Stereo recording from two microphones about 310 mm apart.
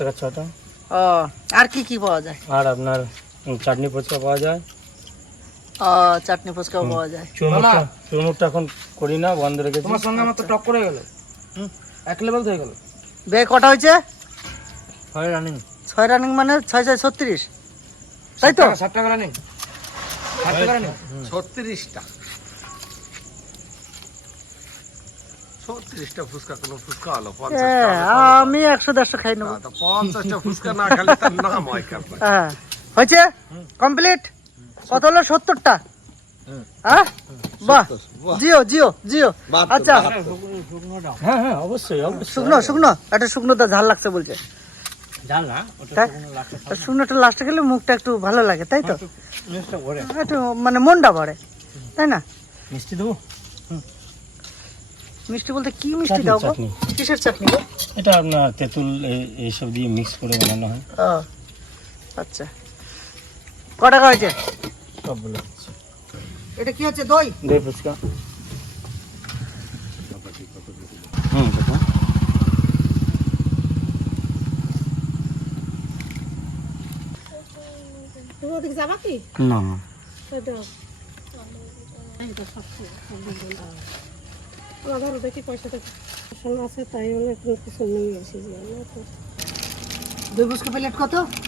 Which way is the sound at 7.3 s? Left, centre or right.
Right.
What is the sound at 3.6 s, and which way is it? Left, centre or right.
Speech, right.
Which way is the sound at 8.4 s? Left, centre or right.
Centre.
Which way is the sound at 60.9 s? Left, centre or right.
Centre.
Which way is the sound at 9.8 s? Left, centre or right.
Right.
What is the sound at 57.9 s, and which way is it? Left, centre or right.
Speech, right.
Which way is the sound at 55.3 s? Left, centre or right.
Centre.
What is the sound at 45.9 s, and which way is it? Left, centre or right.
Speech, centre.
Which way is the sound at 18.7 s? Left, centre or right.
Right.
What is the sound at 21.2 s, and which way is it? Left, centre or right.
Speech, centre.